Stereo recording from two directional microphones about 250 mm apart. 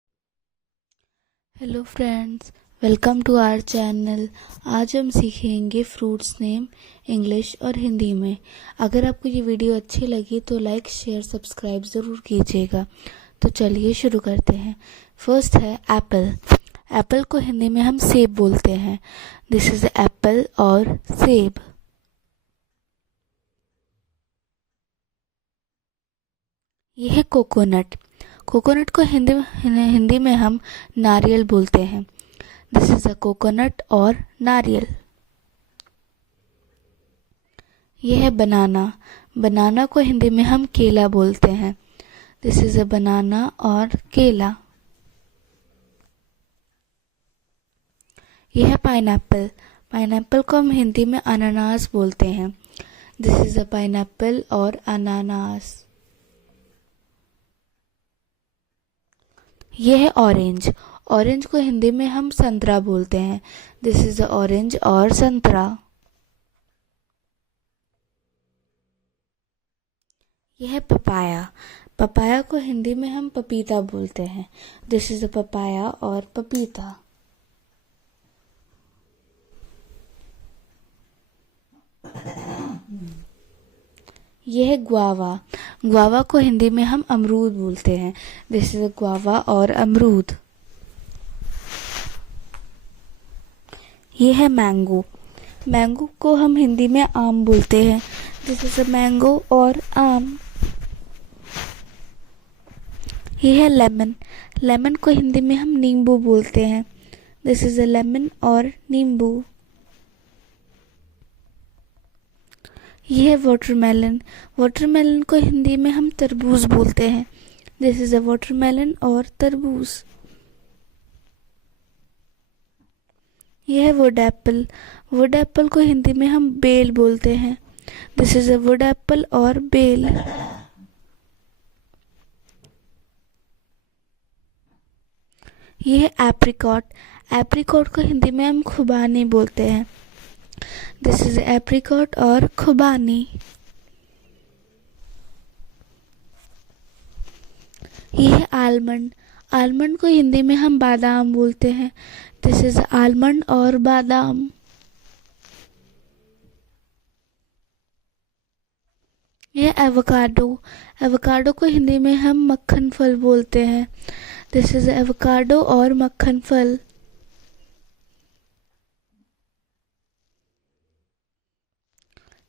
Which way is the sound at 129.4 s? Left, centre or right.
Right.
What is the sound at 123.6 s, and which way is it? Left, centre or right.
Speech, right.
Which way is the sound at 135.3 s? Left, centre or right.
Right.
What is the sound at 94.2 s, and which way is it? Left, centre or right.
A woman's voice, right.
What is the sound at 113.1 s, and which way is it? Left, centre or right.
Speech, right.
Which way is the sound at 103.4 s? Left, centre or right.
Right.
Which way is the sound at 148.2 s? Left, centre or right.
Right.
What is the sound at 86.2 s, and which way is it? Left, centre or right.
Speech, right.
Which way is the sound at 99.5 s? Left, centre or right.
Right.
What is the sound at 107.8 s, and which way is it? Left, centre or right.
Speech, right.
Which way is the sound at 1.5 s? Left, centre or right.
Right.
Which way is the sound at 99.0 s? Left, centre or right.
Right.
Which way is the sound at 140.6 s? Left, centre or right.
Right.